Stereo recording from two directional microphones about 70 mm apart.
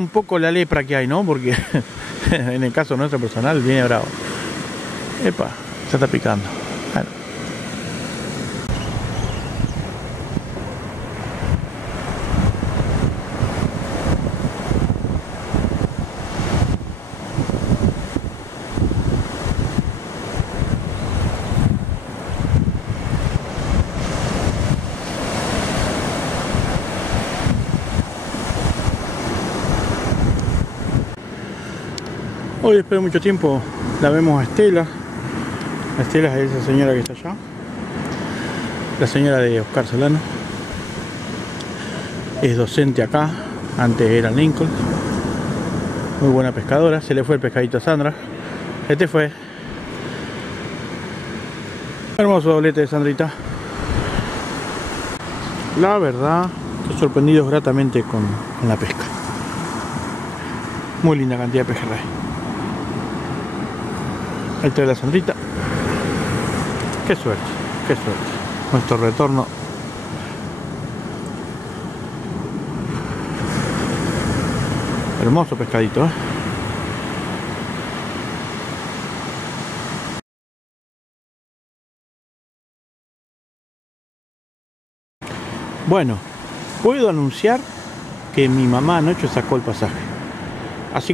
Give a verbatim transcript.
Un poco la lepra que hay, ¿no? Porque en el caso nuestro personal viene bravo. Epa, se está picando. Bueno. Hoy, después de mucho tiempo, la vemos a Estela. Estela es esa señora que está allá, la señora de Oscar Solano. Es docente acá, antes era en Lincoln. Muy buena pescadora. Se le fue el pescadito a Sandra. Este fue hermoso doblete de Sandrita. La verdad, estoy sorprendido gratamente con, con la pesca. Muy linda cantidad de pejerrey. Ahí trae la Sandrita. Qué suerte, qué suerte. Nuestro retorno. Hermoso pescadito, ¿eh? Bueno, puedo anunciar que mi mamá anoche sacó el pasaje.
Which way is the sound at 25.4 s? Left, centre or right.
Left.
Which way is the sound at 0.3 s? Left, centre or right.
Centre.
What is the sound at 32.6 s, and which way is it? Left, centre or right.
Speech, centre.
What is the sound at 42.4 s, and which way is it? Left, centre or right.
Speech, centre.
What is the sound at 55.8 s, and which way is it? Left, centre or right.
Speech, centre.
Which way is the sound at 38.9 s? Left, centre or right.
Centre.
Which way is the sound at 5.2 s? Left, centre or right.
Centre.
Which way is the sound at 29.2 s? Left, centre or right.
Left.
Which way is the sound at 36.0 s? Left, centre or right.
Centre.